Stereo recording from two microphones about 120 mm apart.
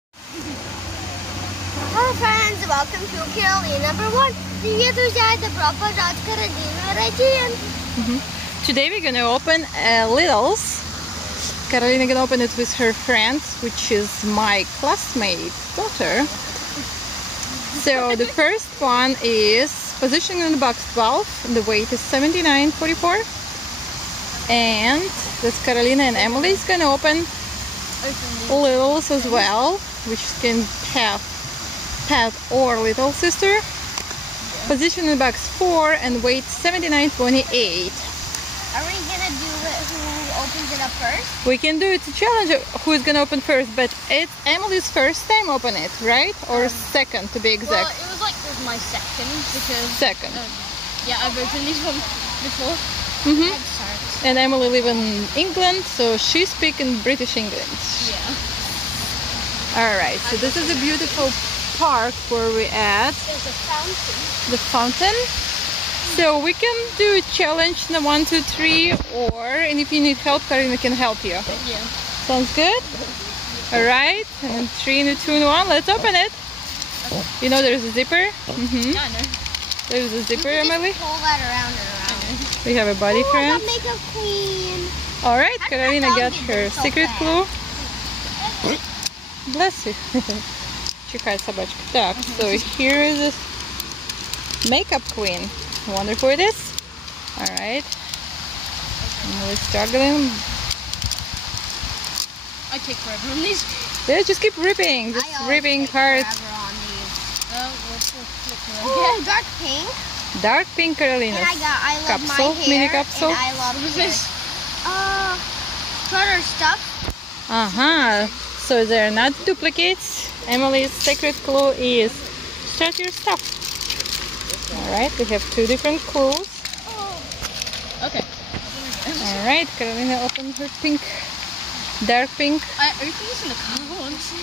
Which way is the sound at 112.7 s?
10° right (ahead or behind).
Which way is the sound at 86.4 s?
5° left (ahead or behind).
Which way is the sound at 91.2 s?
Centre (ahead or behind).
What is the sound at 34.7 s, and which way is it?
Speech, centre (ahead or behind).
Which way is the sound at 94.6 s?
35° right (ahead or behind).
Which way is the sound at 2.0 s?
20° right (ahead or behind).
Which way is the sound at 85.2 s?
10° left (ahead or behind).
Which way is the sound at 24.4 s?
Centre (ahead or behind).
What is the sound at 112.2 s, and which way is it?
Speech, 25° right (ahead or behind).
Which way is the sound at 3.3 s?
25° right (ahead or behind).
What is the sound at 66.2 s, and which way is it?
Speech, centre (ahead or behind).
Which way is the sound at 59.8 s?
Centre (ahead or behind).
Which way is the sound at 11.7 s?
10° left (ahead or behind).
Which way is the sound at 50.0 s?
5° left (ahead or behind).